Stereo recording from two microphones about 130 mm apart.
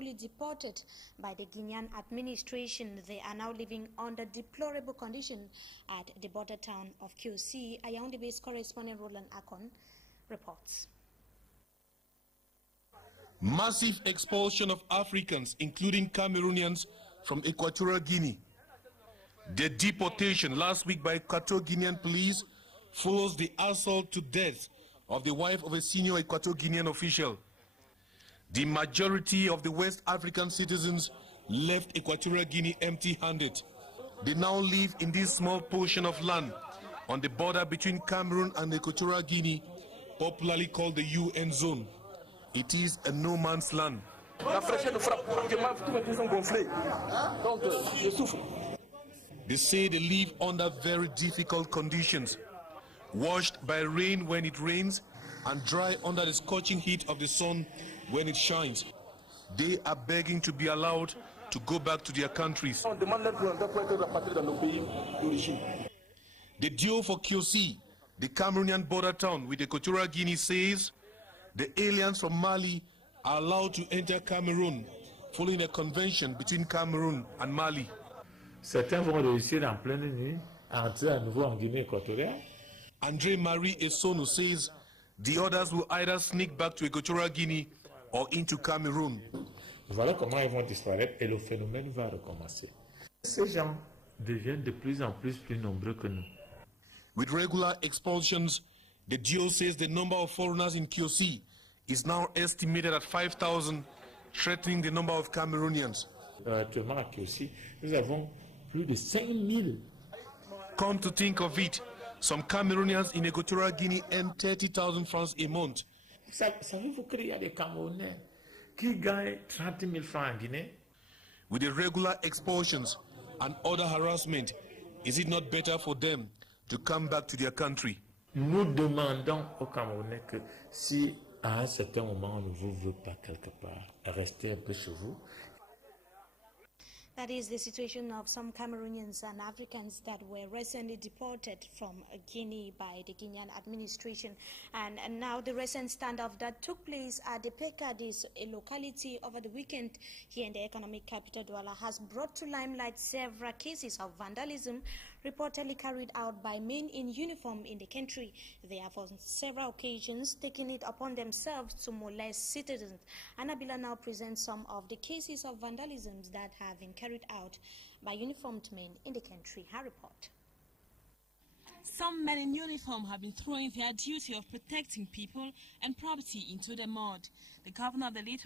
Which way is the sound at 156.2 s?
35° right (ahead or behind).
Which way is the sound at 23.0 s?
50° right (ahead or behind).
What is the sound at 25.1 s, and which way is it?
A man's voice, 45° right (ahead or behind).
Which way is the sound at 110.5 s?
20° right (ahead or behind).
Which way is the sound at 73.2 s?
50° right (ahead or behind).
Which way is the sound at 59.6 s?
30° right (ahead or behind).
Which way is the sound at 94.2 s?
15° right (ahead or behind).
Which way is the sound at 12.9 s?
25° right (ahead or behind).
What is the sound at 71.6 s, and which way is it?
Speech, 25° right (ahead or behind).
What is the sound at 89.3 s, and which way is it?
Speech, 40° right (ahead or behind).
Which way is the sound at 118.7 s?
25° right (ahead or behind).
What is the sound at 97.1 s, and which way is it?
A man's voice, 30° right (ahead or behind).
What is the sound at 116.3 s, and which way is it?
A man's voice, 80° right.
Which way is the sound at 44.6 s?
5° right (ahead or behind).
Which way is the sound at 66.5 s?
55° right (ahead or behind).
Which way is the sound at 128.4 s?
5° right (ahead or behind).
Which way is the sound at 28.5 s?
5° right (ahead or behind).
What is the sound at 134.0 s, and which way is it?
A man's voice, 50° right (ahead or behind).